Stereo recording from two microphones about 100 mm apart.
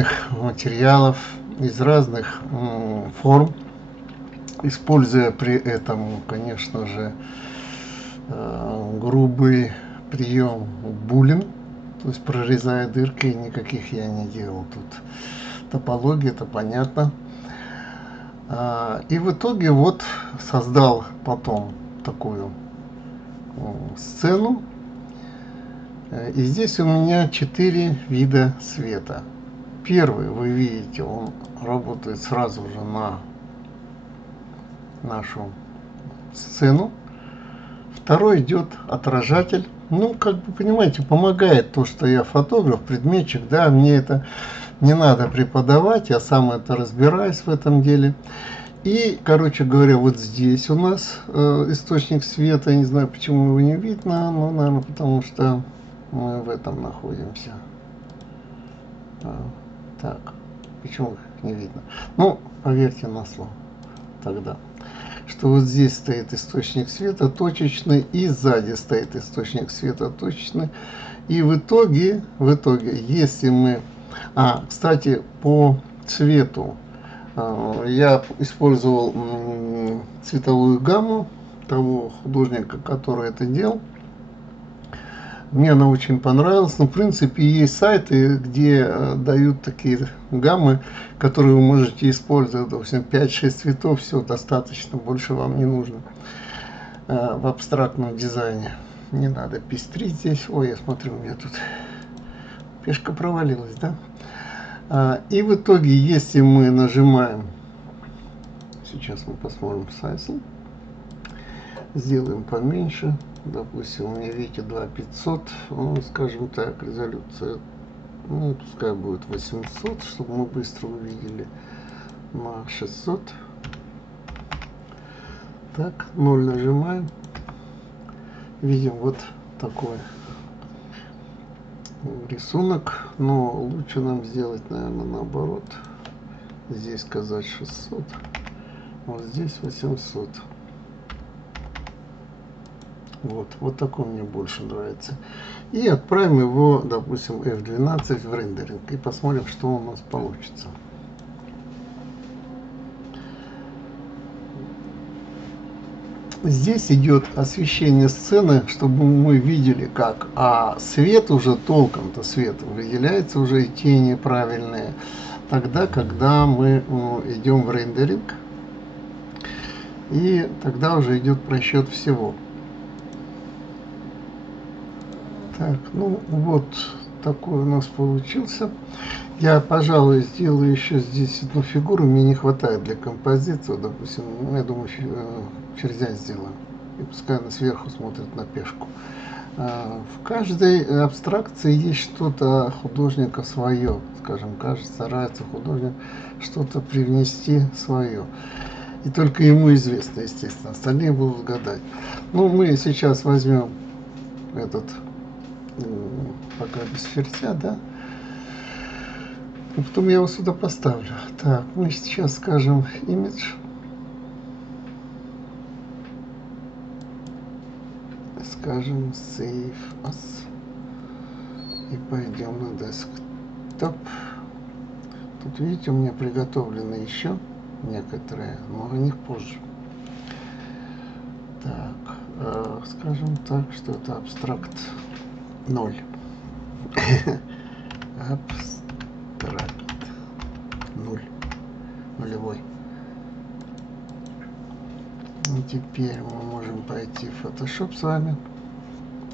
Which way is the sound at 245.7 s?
10° left (ahead or behind).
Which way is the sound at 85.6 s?
15° left (ahead or behind).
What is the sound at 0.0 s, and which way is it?
Speech, 10° left (ahead or behind).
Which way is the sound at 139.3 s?
20° left (ahead or behind).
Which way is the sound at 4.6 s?
10° left (ahead or behind).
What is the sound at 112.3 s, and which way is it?
Speech, 20° left (ahead or behind).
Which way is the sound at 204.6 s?
10° left (ahead or behind).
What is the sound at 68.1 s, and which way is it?
Speech, 10° left (ahead or behind).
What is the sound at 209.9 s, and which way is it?
Speech, 10° left (ahead or behind).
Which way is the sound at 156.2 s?
10° left (ahead or behind).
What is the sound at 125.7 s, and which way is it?
Speech, 15° left (ahead or behind).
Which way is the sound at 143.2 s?
10° left (ahead or behind).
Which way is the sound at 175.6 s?
10° left (ahead or behind).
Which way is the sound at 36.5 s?
10° left (ahead or behind).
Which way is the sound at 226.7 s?
10° left (ahead or behind).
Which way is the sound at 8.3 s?
10° left (ahead or behind).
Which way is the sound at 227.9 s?
10° left (ahead or behind).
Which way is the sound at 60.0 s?
10° left (ahead or behind).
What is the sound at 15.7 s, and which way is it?
Speech, 10° left (ahead or behind).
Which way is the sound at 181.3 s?
10° left (ahead or behind).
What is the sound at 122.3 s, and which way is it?
Speech, 15° left (ahead or behind).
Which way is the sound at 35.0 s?
15° left (ahead or behind).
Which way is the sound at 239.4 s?
Centre (ahead or behind).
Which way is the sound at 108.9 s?
20° left (ahead or behind).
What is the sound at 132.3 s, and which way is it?
Speech, 15° left (ahead or behind).